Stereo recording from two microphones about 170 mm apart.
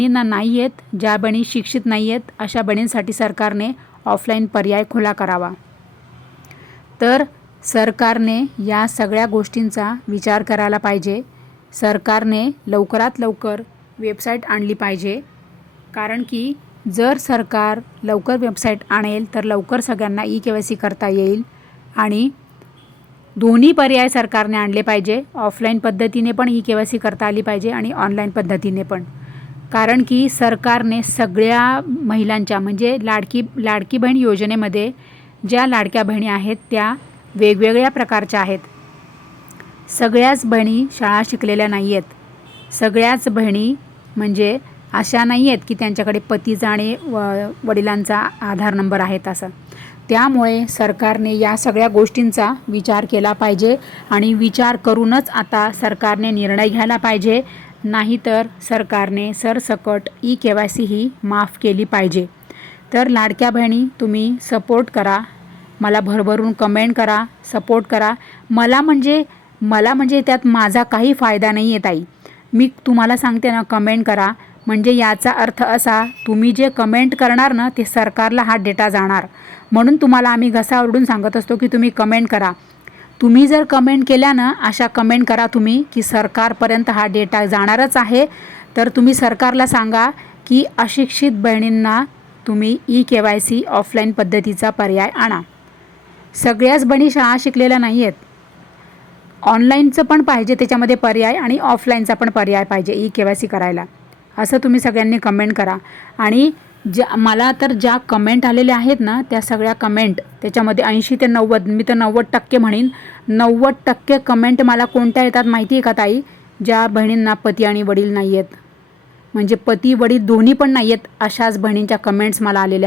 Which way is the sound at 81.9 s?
15° left (ahead or behind).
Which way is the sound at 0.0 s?
10° left (ahead or behind).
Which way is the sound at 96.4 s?
20° left (ahead or behind).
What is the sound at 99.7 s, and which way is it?
Speech, 20° left (ahead or behind).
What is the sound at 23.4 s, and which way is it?
A woman's voice, 10° left (ahead or behind).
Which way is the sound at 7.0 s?
15° left (ahead or behind).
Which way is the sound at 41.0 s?
10° left (ahead or behind).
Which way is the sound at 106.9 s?
20° left (ahead or behind).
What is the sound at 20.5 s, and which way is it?
A woman's voice, 15° left (ahead or behind).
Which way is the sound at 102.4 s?
15° left (ahead or behind).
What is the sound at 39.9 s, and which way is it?
A woman's voice, 10° left (ahead or behind).